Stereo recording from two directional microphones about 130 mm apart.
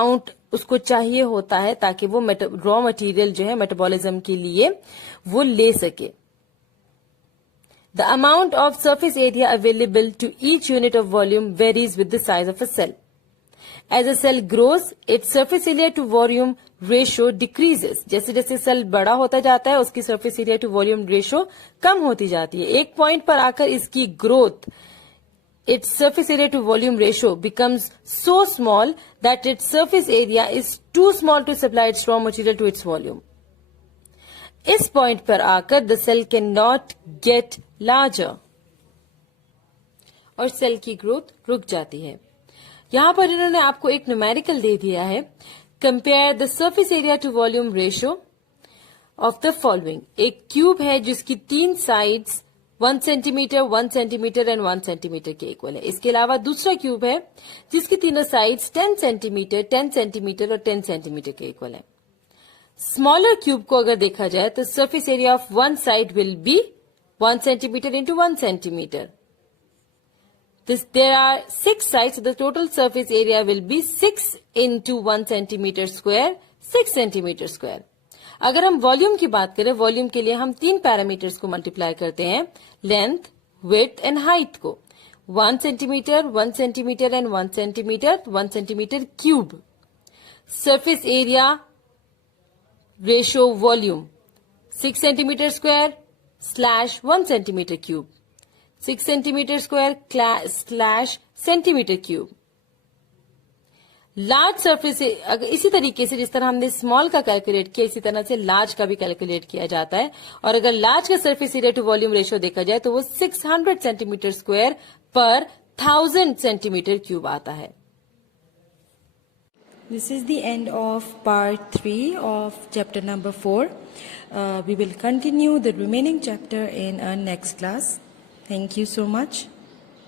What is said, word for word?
Amount उसको चाहिए होता है ताकि वो रॉ मटेरियल जो है मेटाबॉलिज्म के लिए वो ले सके। The amount of surface area available to each unit of volume varies with the size of a cell. As a cell grows, its surface area to volume ratio decreases. जैसे जैसे cell बड़ा होता जाता है उसकी surface area to volume ratio कम होती जाती है। एक पॉइंट पर आकर इसकी growth, its surface area to volume ratio becomes so small that its surface area is too small to supply its raw material to its volume. इस point पर आकर the cell cannot get larger और cell की growth रुक जाती है। यहां पर इन्होंने आपको एक न्यूमेरिकल दे दिया है, compare the surface area to volume ratio of the following. एक क्यूब है जिसकी तीन sides one centimetre, one centimetre and one centimetre के इक्वल है। इसके अलावा दूसरा क्यूब है जिसकी तीनों sides ten centimetre, ten centimetre और टेन सेंटीमीटर के इक्वल है। स्मॉलर क्यूब को अगर देखा जाए तो surface area of one side will be one centimetre into one centimetre. This, there are six sides, so the total surface area will be six into one centimeter square, six centimeter square. अगर हम volume की बात करें, volume के लिए हम तीन parameters को मल्टीप्लाई करते हैं, लेंथ, विड्थ एंड हाइट को। One centimetre, one centimetre and one centimetre, one centimetre cube. Surface area ratio volume six centimetre square slash one centimetre cube, six centimetre square slash centimetre cube. Large surface, अगर इसी तरीके से जिस तरह हमने small का calculate किया, इसी तरह से लार्ज का भी कैलकुलेट किया जाता है। और अगर लार्ज का surface area to volume ratio देखा जाए तो वो सिक्स हंड्रेड सेंटीमीटर स्क्वायर पर थाउजेंड सेंटीमीटर क्यूब आता है। This is the end of part three of chapter number four. Uh, we will continue the remaining chapter in our next class. Thank you so much.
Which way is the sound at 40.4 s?
40° left (ahead or behind).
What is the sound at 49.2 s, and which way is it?
Speech, 35° left (ahead or behind).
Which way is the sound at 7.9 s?
30° left (ahead or behind).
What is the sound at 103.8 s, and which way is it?
A woman's voice, 35° left (ahead or behind).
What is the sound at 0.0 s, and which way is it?
A woman's voice, 25° left (ahead or behind).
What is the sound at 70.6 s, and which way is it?
A woman's voice, 35° left (ahead or behind).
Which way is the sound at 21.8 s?
25° left (ahead or behind).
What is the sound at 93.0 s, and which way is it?
A woman's voice, 35° left (ahead or behind).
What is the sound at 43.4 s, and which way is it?
Speech, 35° left (ahead or behind).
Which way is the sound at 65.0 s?
35° left (ahead or behind).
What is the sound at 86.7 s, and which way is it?
A woman's voice, 35° left (ahead or behind).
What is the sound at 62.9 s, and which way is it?
Speech, 30° left (ahead or behind).